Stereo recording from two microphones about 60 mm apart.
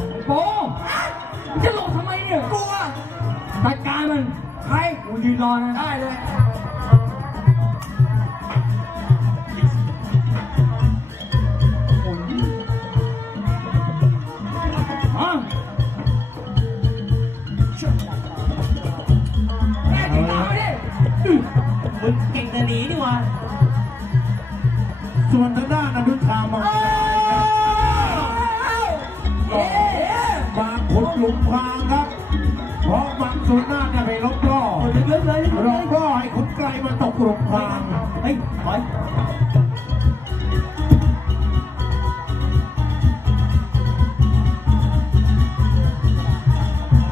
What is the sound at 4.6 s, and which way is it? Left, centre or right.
Speech, right.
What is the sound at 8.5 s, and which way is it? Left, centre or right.
Music, right.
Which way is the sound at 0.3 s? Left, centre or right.
Right.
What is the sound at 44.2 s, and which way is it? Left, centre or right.
Music, right.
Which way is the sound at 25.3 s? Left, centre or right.
Right.